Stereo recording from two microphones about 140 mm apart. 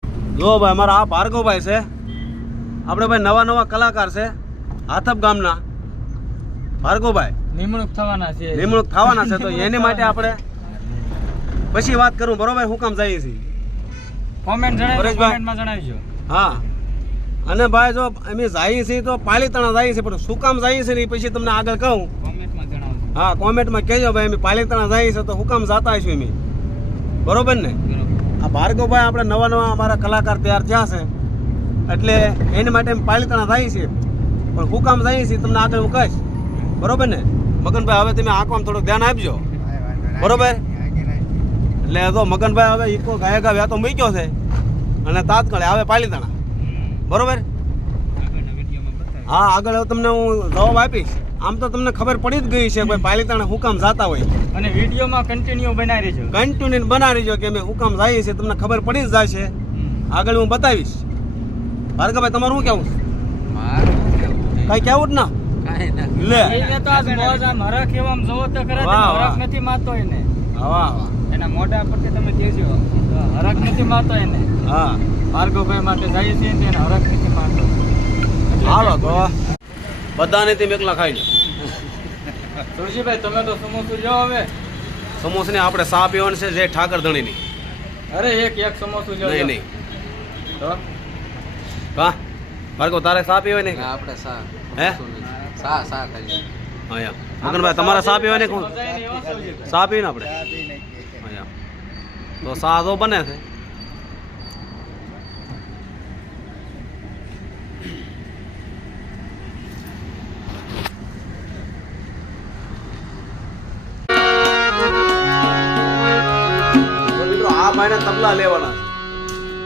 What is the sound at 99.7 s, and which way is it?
A man's voice, 15° right (ahead or behind).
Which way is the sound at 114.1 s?
5° right (ahead or behind).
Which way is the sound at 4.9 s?
10° left (ahead or behind).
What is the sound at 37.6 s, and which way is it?
Speech, centre (ahead or behind).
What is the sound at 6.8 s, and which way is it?
Speech, 10° left (ahead or behind).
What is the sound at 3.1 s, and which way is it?
Speech, 10° right (ahead or behind).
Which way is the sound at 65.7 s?
Centre (ahead or behind).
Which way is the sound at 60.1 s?
10° left (ahead or behind).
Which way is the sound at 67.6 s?
25° right (ahead or behind).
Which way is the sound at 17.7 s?
20° left (ahead or behind).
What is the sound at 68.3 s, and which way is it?
Speech, centre (ahead or behind).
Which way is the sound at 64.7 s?
15° left (ahead or behind).